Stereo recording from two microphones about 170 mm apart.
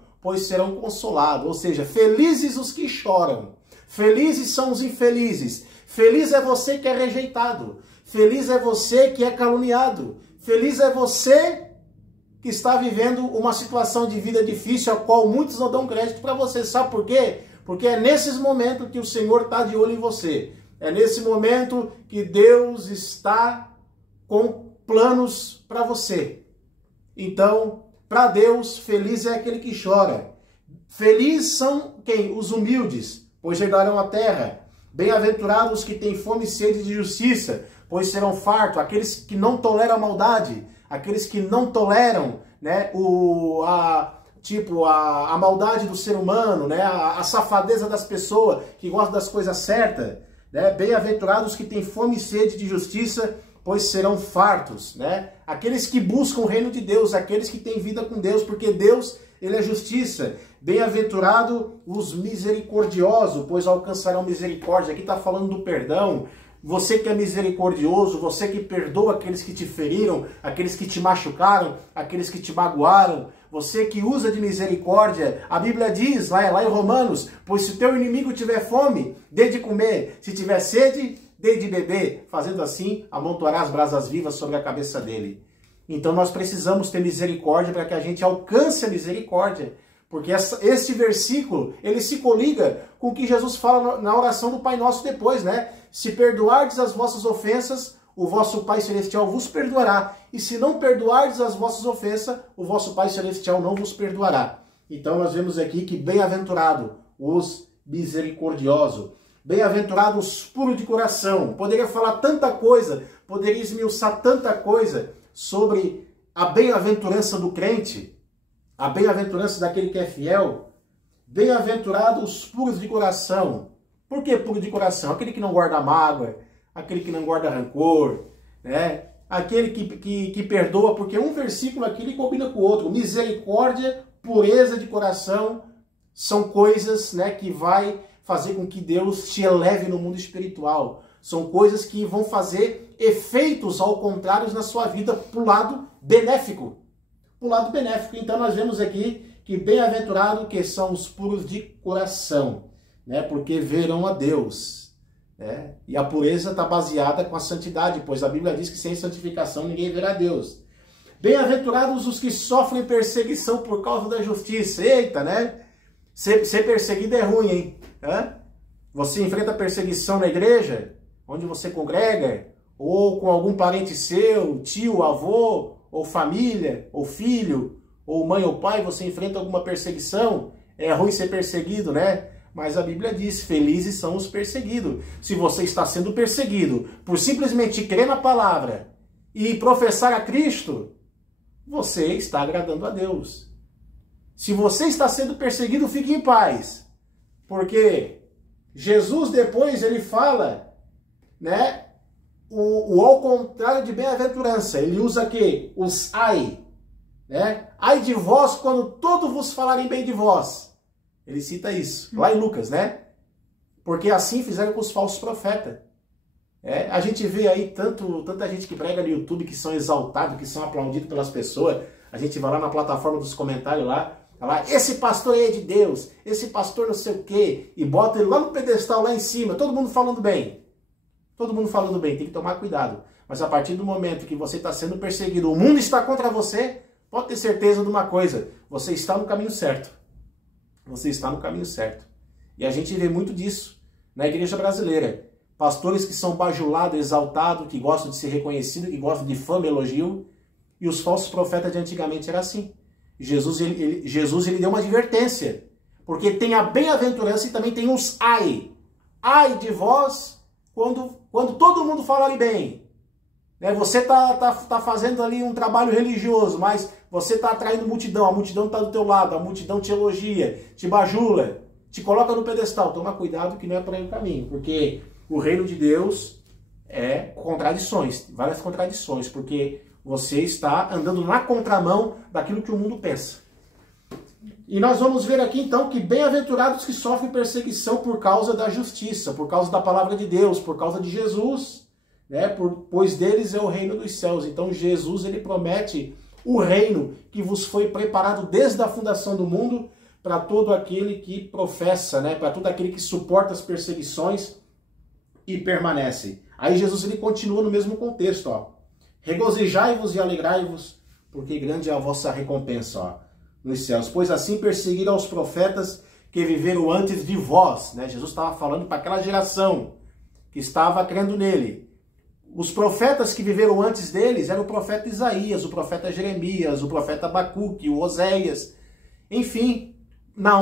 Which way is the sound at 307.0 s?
20° right (ahead or behind).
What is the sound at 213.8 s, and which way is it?
Speech, 20° right (ahead or behind).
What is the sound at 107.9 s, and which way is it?
Speech, 30° right (ahead or behind).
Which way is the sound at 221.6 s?
15° right (ahead or behind).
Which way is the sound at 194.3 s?
10° right (ahead or behind).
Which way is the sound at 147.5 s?
25° right (ahead or behind).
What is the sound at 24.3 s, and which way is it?
Speech, 20° right (ahead or behind).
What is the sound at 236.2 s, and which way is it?
A man's voice, 15° right (ahead or behind).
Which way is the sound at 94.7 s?
20° right (ahead or behind).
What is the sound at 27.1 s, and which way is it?
A man's voice, 20° right (ahead or behind).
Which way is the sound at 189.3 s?
15° right (ahead or behind).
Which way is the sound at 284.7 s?
25° right (ahead or behind).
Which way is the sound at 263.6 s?
15° right (ahead or behind).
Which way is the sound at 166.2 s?
15° right (ahead or behind).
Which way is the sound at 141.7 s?
25° right (ahead or behind).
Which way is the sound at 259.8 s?
20° right (ahead or behind).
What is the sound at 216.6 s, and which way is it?
Speech, 20° right (ahead or behind).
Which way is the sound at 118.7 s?
20° right (ahead or behind).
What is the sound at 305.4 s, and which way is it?
A man's voice, 25° right (ahead or behind).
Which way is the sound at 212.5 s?
20° right (ahead or behind).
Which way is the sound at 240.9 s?
15° right (ahead or behind).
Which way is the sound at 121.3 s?
25° right (ahead or behind).